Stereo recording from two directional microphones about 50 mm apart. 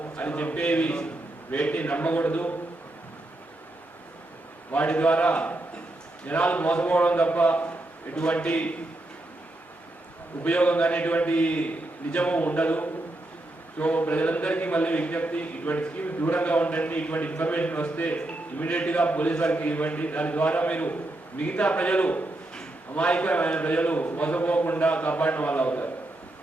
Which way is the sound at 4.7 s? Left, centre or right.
Left.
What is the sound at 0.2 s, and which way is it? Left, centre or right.
A man's voice, left.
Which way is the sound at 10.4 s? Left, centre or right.
Left.